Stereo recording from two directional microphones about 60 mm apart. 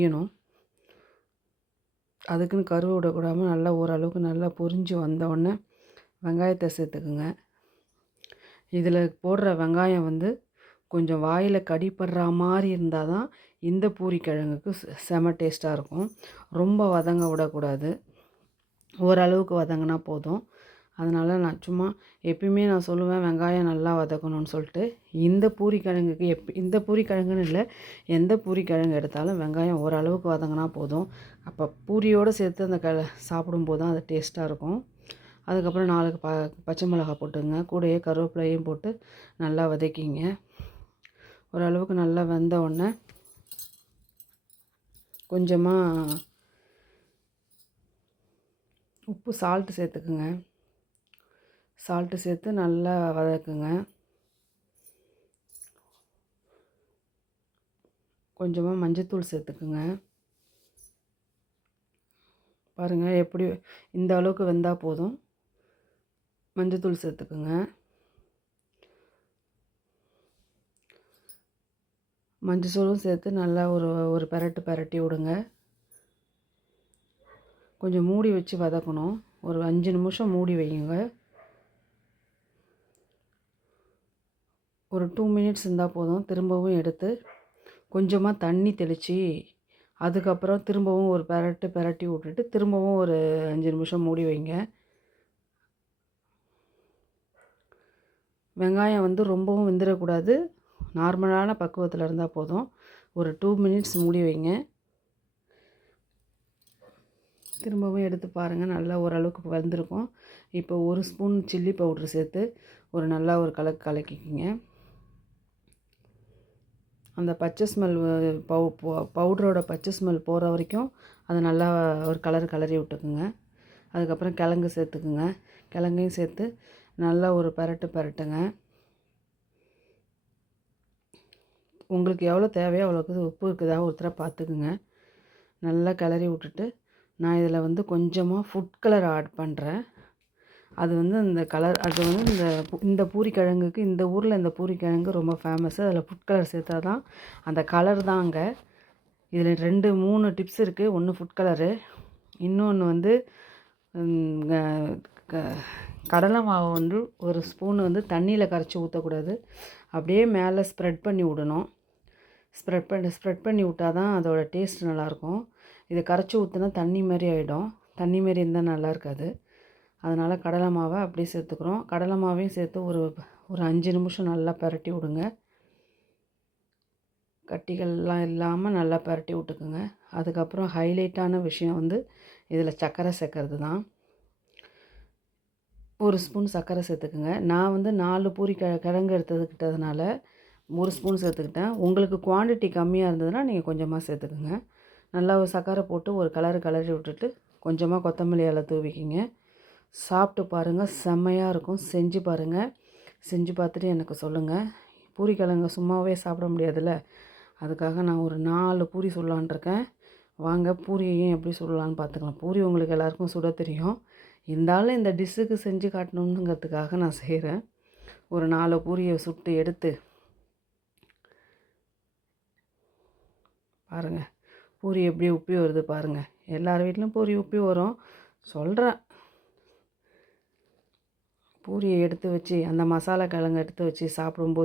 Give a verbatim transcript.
செய்யணும். அதுக்குன்னு கருவை விடக்கூடாமல் நல்லா ஓரளவுக்கு நல்லா பொரிஞ்சு வந்தோடனே வெங்காயத்தை சேர்த்துக்குங்க. இதில் போடுற வெங்காயம் வந்து கொஞ்சம் வாயில் கடிப்படுற மாதிரி இருந்தால் தான் இந்த பூரிக்கிழங்குக்கு செம டேஸ்ட்டாக இருக்கும். ரொம்ப வதங்க விடக்கூடாது, ஓரளவுக்கு வதங்கினா போதும். அதனால் நான் சும்மா எப்பயுமே நான் சொல்லுவேன் வெங்காயம் நல்லா வதக்கணும்னு சொல்லிட்டு. இந்த பூரிக்கிழங்குக்கு எப் இந்த பூரிக்கிழங்குன்னு இல்லை, எந்த பூரிக்கிழங்கு எடுத்தாலும் வெங்காயம் ஓரளவுக்கு வதங்கினா போதும். அப்போ பூரியோடு சேர்த்து அந்த க சாப்பிடும்போது தான் அது டேஸ்ட்டாக இருக்கும். அதுக்கப்புறம் நாலு ப பச்சை மிளகாய் போட்டுங்க, கூடயே கருவேப்பிலையும் போட்டு நல்லா வதக்கிங்க. ஓரளவுக்கு நல்லா வெந்த உடனே கொஞ்சமாக உப்பு சால்ட்டு சேர்த்துக்குங்க. சால்ட்டு சேர்த்து நல்லா வதக்குங்க. கொஞ்சமாக மஞ்சத்தூள் சேர்த்துக்குங்க. பாருங்கள் எப்படி இந்த அளவுக்கு வெந்தால் போதும். மஞ்சத்தூள் சேர்த்துக்குங்க. மஞ்சத்தூளும் சேர்த்து நல்லா ஒரு ஒரு பெரட்டு பெரட்டி விடுங்க. கொஞ்சம் மூடி வச்சு வதக்கணும். ஒரு அஞ்சு நிமிஷம் மூடி வைங்க. ஒரு டூ மினிட்ஸ் இருந்தால் போதும். திரும்பவும் எடுத்து கொஞ்சமாக தண்ணி தெளித்து அதுக்கப்புறம் திரும்பவும் ஒரு பெரட்டு பெரட்டி விட்டுட்டு திரும்பவும் ஒரு அஞ்சு நிமிஷம் மூடி வைங்க. வெங்காயம் வந்து ரொம்பவும் வெந்துடக்கூடாது, நார்மலான பக்குவத்தில் இருந்தால் போதும். ஒரு டூ மினிட்ஸ் மூடி வைங்க. திரும்பவும் எடுத்து பாருங்கள், நல்லா ஓரளவுக்கு வந்திருக்கும். இப்போ ஒரு ஸ்பூன் சில்லி பவுட்ரு சேர்த்து ஒரு நல்லா ஒரு கலக்கு கலக்கிக்கிங்க. அந்த பச்சை ஸ்மெல் பவு பவுடரோட பச்சை ஸ்மெல் போகிற வரைக்கும் அதை நல்லா ஒரு கலர் கலரி விட்டுக்குங்க. அதுக்கப்புறம் கிழங்கு சேர்த்துக்குங்க. கிழங்கையும் சேர்த்து நல்லா ஒரு பரட்டு பரட்டுங்க. உங்களுக்கு எவ்வளோ தேவையோ அவ்வளோக்கு உப்பு இருக்குதா ஒருத்தரை பார்த்துக்குங்க. நல்லா கிளறி விட்டுட்டு நான் இதில் வந்து கொஞ்சமாக ஃபுட் கலர் ஆட் பண்ணுறேன். அது வந்து இந்த கலர் அது வந்து இந்த இந்த பூரிக்கிழங்குக்கு இந்த ஊரில் இந்த பூரிக்கிழங்கு ரொம்ப ஃபேமஸ்ஸு. அதில் ஃபுட் கலர் சேர்த்தா தான் அந்த கலர் தாங்க. இதில் ரெண்டு மூணு டிப்ஸ் இருக்குது. ஒன்று ஃபுட் கலரு, இன்னொன்று வந்து கடலை மாவு வந்து ஒரு ஸ்பூன் வந்து தண்ணியில் கரைச்சி ஊற்றக்கூடாது, அப்படியே மேலே ஸ்ப்ரெட் பண்ணி விடணும். ஸ்ப்ரெட் பண்ணி ஸ்ப்ரெட் பண்ணி விட்டால் தான் அதோடய டேஸ்ட் நல்லாயிருக்கும். இதை கரைச்சி ஊற்றினா தண்ணி மாதிரி ஆகிடும். தண்ணி மாரி இருந்தால் நல்லா இருக்காது. அதனால் கடலை மாவை அப்படியே சேர்த்துக்கிறோம். கடலை மாவையும் சேர்த்து ஒரு ஒரு அஞ்சு நிமிஷம் நல்லா பரட்டி விடுங்க. கட்டிகள்லாம் இல்லாமல் நல்லா பரட்டி விட்டுக்குங்க. அதுக்கப்புறம் ஹைலைட்டான விஷயம் வந்து இதில் சர்க்கரை சேர்க்கறது தான். ஒரு ஸ்பூன் சர்க்கரை சேர்த்துக்குங்க. நான் வந்து நாலு பூரி க கிழங்கு எடுத்துக்கிட்டதுனால ஒரு ஸ்பூன் சேர்த்துக்கிட்டேன். உங்களுக்கு குவான்டிட்டி கம்மியாக இருந்ததுன்னா நீங்கள் கொஞ்சமாக சேர்த்துக்குங்க. நல்லா ஒரு சர்க்கரை போட்டு ஒரு கலரு கலரி விட்டுட்டு கொஞ்சமாக கொத்தமல்லி இலை தூவிக்கிங்க. சாப்பிட்டு பாருங்கள், செம்மையாக இருக்கும். செஞ்சு பாருங்கள். செஞ்சு பார்த்துட்டு எனக்கு சொல்லுங்கள். பூரிக்கிழங்கு சும்மாவே சாப்பிட முடியாதுல்ல, அதுக்காக நான் ஒரு நாலு பூரி சுடலான்ட்ருக்கேன். வாங்க பூரியையும் எப்படி சுடலான்னு பார்த்துக்கலாம். பூரி உங்களுக்கு எல்லாேருக்கும் சுட தெரியும், இருந்தாலும் இந்த டிஷ்ஷுக்கு செஞ்சு காட்டணுங்கிறதுக்காக நான் செய்கிறேன். ஒரு நாலு பூரியை சுட்டு எடுத்து பாருங்கள். பூரி எப்படி உப்பி வருது பாருங்கள். எல்லார் வீட்லையும் பூரி உப்பி வரும் சொல்கிறேன். பூரியை எடுத்து வச்சு அந்த மசாலா கிழங்கு எடுத்து வச்சு சாப்பிடும்போது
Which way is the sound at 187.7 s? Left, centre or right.
Right.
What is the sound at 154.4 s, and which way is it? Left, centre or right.
Speech, right.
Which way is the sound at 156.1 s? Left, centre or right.
Right.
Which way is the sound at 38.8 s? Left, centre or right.
Right.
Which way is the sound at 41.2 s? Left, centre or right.
Right.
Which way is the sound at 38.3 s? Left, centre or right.
Right.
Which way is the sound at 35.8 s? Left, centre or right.
Right.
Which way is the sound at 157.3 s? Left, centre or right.
Right.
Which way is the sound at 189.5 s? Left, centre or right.
Right.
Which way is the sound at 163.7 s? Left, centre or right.
Right.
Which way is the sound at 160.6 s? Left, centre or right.
Right.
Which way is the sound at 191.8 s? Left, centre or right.
Right.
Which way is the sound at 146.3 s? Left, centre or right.
Right.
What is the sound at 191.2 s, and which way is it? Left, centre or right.
Speech, right.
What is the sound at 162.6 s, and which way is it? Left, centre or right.
Speech, right.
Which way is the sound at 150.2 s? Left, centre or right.
Right.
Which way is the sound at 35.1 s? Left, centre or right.
Right.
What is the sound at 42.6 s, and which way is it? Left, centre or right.
Speech, right.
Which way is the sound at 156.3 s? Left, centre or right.
Right.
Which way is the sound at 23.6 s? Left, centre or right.
Right.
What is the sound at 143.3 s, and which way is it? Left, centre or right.
Speech, right.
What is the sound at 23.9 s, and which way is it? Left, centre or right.
Speech, centre.